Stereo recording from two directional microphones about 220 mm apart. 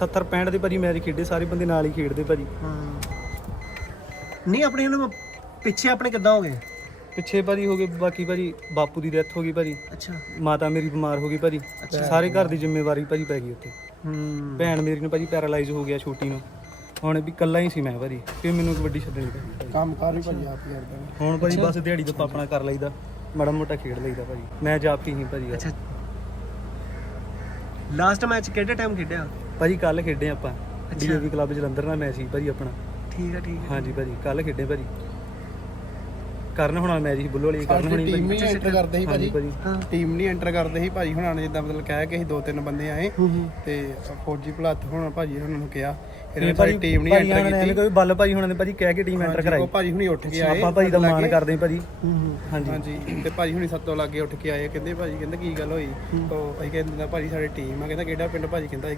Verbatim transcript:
ਸੱਤਰ ਪੈਂਹਠ ਦੇ ਭਾਜੀ ਮੈਚ ਖੇਡੇ, ਸਾਰੇ ਬੰਦੇ ਨਾਲ ਹੀ ਖੇਡਦੇ ਭਾਜੀ। ਹਾਂ ਨਹੀਂ ਆਪਣੇ ਇਹਨੂੰ ਪਿੱਛੇ ਆਪਣੇ ਕਿੱਦਾਂ ਹੋ ਗਏ? ਪਿੱਛੇ ਭਾਜੀ ਹੋ ਗਏ ਬਾਕੀ ਭਾਜੀ ਬਾਪੂ ਦੀ ਡੈਥ ਹੋ ਗਈ ਭਾਜੀ। ਅੱਛਾ। ਮਾਤਾ ਮੇਰੀ ਬਿਮਾਰ ਹੋ ਗਈ ਭਾਜੀ। ਸਾਰੇ ਘਰ ਦੀ ਜ਼ਿੰਮੇਵਾਰੀ ਭਾਜੀ ਪੈ ਗਈ ਉੱਥੇ। ਹੂੰ। ਭੈਣ ਮੇਰੀ ਨੂੰ ਭਾਜੀ ਪੈਰਾਲਾਈਜ਼ ਹੋ ਗਿਆ ਛੋਟੀ ਨੂੰ, ਹੁਣ ਵੀ ਇਕੱਲਾ ਹੀ ਸੀ ਮੈਂ ਭਾਜੀ, ਫਿਰ ਮੈਨੂੰ ਕਬੱਡੀ ਛੱਡਣੀ ਪਈ। ਕੰਮ ਕਾਰ ਵੀ ਭਾਜੀ ਆਪ ਹੀ ਕਰਦਾ ਹੁਣ ਭਾਜੀ, ਬਸ ਦਿਹਾੜੀ ਤੋਂ ਆਪਣਾ ਕਰ ਲਈਦਾ, ਮਾੜਾ ਮੋਟਾ ਖੇਡ ਲਈਦਾ ਭਾਜੀ। ਮੈਚ ਆਪ ਹੀ ਭਾਜੀ। ਅੱਛਾ। ਲਾਸਟ ਮੈਚ ਕਿਹੜੇ ਟਾਈਮ ਖੇਡਿਆ ਭਾਜੀ? ਕੱਲ ਖੇਡੇ ਆਪਾਂ ਡੀਏਵੀ ਕਲੱਬ ਜਲੰਧਰ ਨਾਲ ਮੈਚ ਸੀ ਭਾਜੀ ਆਪਣਾ। ਠੀਕ ਹੈ ਠੀਕ ਹੈ। ਹਾਂਜੀ ਭਾਜੀ ਕੱਲ ਖੇਡੇ ਭਾਜੀ। ਕਰਨ ਹੁਣਾਂ ਮੈਚ ਸੀ ਬੁੱਲੋ ਵਾਲੀ। ਕਰਨ ਹੁਣੀ ਟੀਮ ਨਹੀਂ ਐਂਟਰ ਕਰਦੇ ਸੀ ਭਾਜੀ। ਟੀਮ ਨਹੀਂ ਐਂਟਰ ਕਰਦੇ ਸੀ ਭਾਜੀ ਹੁਣਾਂ ਨੇ, ਜਿੱਦਾਂ ਮਤਲਬ ਕਹਿ ਕੇ ਅਸੀਂ ਦੋ ਤਿੰਨ ਬੰਦੇ ਆਏ ਤੇ ਫੌਜੀ ਭਲਾਤ ਹੁਣ ਭਾਜੀ ਉਹਨਾਂ ਨੂੰ ਕਿਹਾ ਇਹਨੇ ਭਾਜੀ ਟੀਮ ਨਹੀਂ ਐਂਟਰ ਕੀਤੀ। ਕੋਈ ਬੱਲ ਭਾਜੀ ਹੁਣਾਂ ਨੇ ਭਾਜੀ ਕਹਿ ਕੇ ਟੀਮ ਐਂਟਰ ਕਰਾਈ। ਭਾਜੀ ਹੁਣੀ ਉੱਠ ਕੇ ਆਏ, ਆਪਾਂ ਭਾਜੀ ਦਾ ਮਾਣ ਕਰਦੇ ਭਾਜੀ। ਹਾਂਜੀ ਹਾਂਜੀ। ਤੇ ਭਾਜੀ ਹੁਣੀ ਸੱਤੋਂ ਲਾਗੇ ਉੱਠ ਕੇ ਆਏ, ਕਹਿੰਦੇ ਭਾਜੀ ਕਹਿੰਦੇ ਕੀ ਗੱਲ ਹੋਈ? ਉਹ ਅਸੀਂ ਕਹਿੰਦੇ ਭਾਜੀ ਸਾਡੀ ਟੀਮ ਆ। ਕਹਿੰਦਾ ਕਿਹੜਾ ਪਿੰਡ? ਭਾਜੀ ਕਹਿੰਦਾ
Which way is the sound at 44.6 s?
Centre (ahead or behind).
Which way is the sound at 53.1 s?
Centre (ahead or behind).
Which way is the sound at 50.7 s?
5° left (ahead or behind).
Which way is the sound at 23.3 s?
5° left (ahead or behind).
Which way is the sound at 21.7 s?
35° left (ahead or behind).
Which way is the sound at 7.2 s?
Centre (ahead or behind).